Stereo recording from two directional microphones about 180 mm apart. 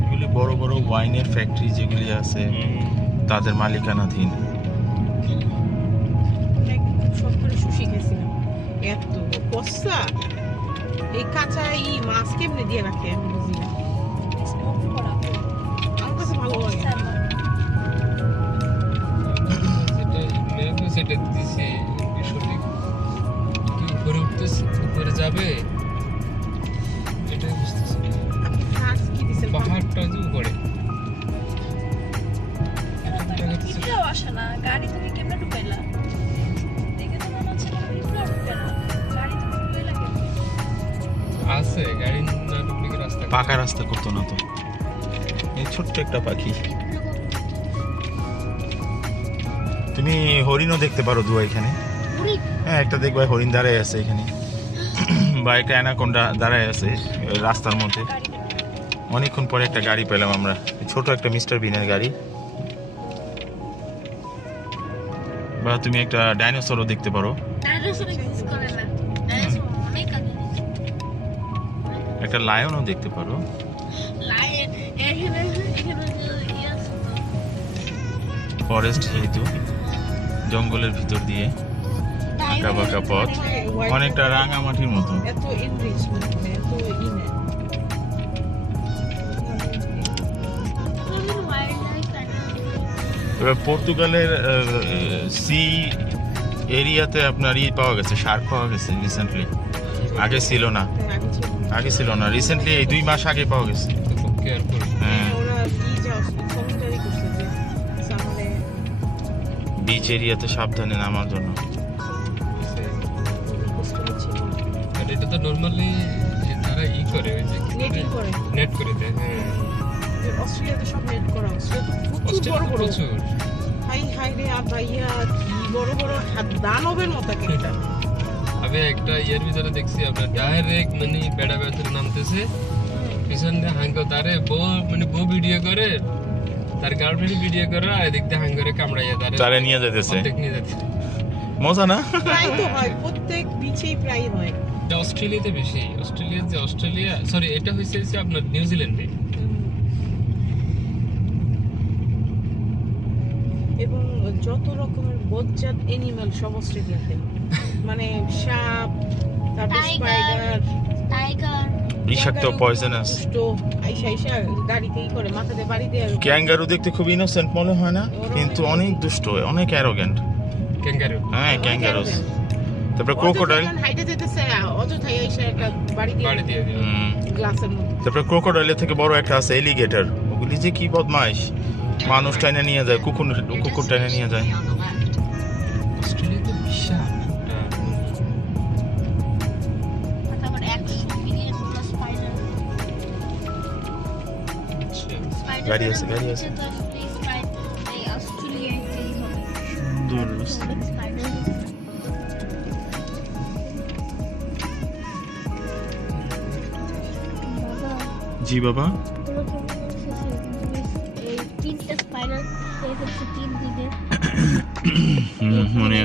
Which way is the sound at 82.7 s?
5° right (ahead or behind).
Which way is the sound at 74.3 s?
35° left (ahead or behind).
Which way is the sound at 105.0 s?
Centre (ahead or behind).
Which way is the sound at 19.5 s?
20° left (ahead or behind).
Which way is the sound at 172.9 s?
10° left (ahead or behind).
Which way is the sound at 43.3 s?
5° left (ahead or behind).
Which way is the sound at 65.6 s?
5° left (ahead or behind).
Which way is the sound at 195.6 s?
20° left (ahead or behind).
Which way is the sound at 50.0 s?
15° left (ahead or behind).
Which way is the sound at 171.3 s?
5° left (ahead or behind).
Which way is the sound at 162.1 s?
5° left (ahead or behind).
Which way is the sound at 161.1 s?
25° left (ahead or behind).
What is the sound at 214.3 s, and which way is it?
Speech, 10° left (ahead or behind).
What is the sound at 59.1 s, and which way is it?
Speech, 5° left (ahead or behind).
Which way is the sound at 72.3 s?
5° left (ahead or behind).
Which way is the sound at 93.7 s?
25° left (ahead or behind).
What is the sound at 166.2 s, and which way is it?
Speech, 10° left (ahead or behind).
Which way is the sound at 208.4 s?
5° right (ahead or behind).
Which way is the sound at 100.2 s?
Centre (ahead or behind).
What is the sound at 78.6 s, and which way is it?
Speech, centre (ahead or behind).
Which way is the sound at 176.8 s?
10° left (ahead or behind).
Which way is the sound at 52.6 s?
20° left (ahead or behind).